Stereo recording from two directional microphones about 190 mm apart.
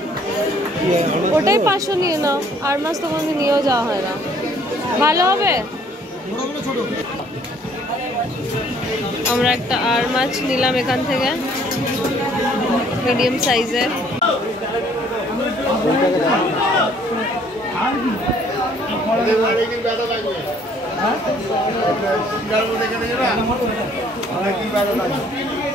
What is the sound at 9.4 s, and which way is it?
Speech, 5° right (ahead or behind).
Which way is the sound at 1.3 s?
15° right (ahead or behind).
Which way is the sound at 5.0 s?
15° right (ahead or behind).